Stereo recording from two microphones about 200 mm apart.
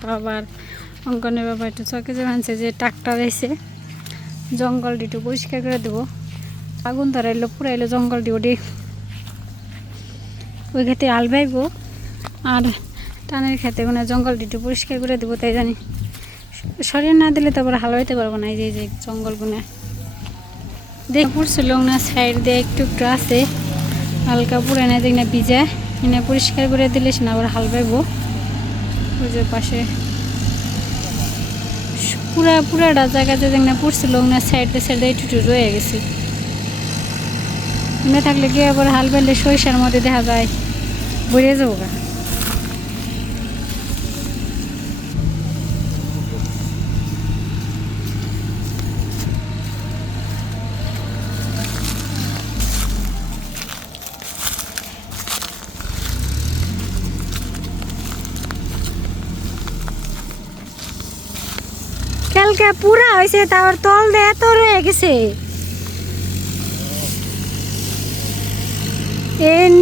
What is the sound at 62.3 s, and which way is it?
Speech, 15° right (ahead or behind).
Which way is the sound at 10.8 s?
15° right (ahead or behind).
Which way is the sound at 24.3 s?
Centre (ahead or behind).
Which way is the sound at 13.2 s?
15° right (ahead or behind).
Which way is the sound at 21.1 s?
Centre (ahead or behind).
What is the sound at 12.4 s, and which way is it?
Speech, 30° right (ahead or behind).